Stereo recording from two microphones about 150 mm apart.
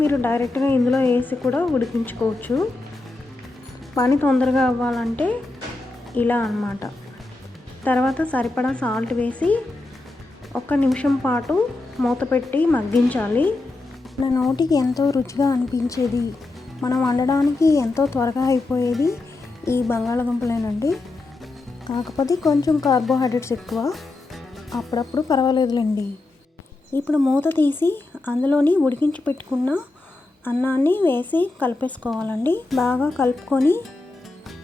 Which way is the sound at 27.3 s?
15° left (ahead or behind).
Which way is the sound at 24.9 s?
25° left (ahead or behind).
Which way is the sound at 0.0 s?
15° left (ahead or behind).